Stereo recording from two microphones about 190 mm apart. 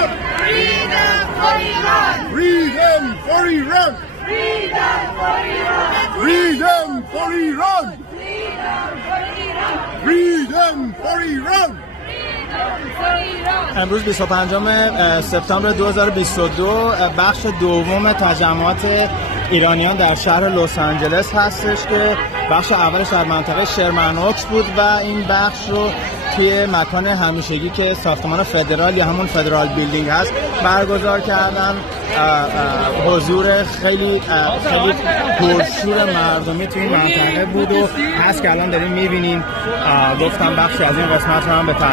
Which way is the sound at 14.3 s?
25° left (ahead or behind).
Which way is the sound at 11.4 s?
90° left.